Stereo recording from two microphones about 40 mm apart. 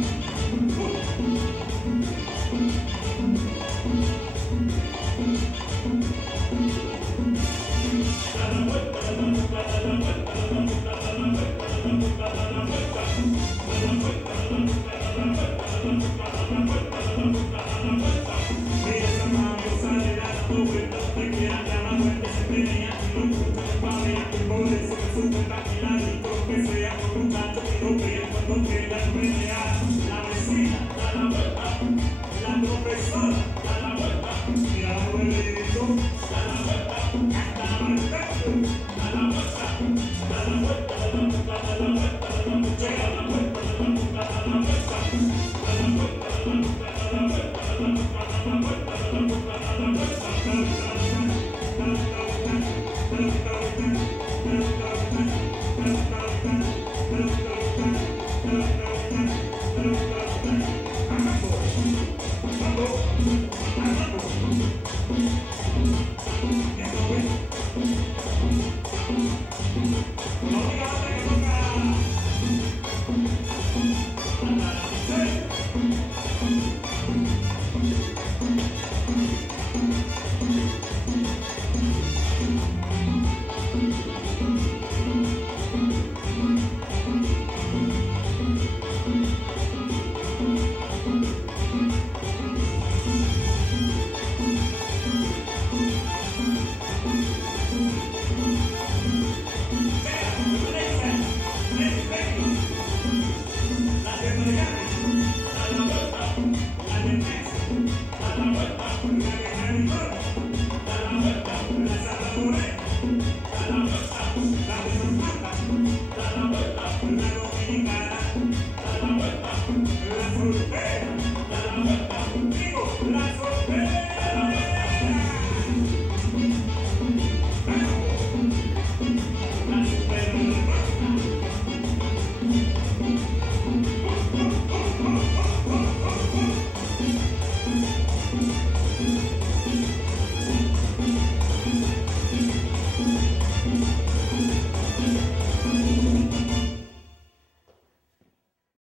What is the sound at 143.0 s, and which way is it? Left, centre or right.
Music, left.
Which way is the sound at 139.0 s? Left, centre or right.
Left.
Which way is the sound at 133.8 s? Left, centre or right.
Left.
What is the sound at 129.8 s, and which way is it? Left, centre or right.
Music, left.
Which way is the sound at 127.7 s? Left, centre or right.
Left.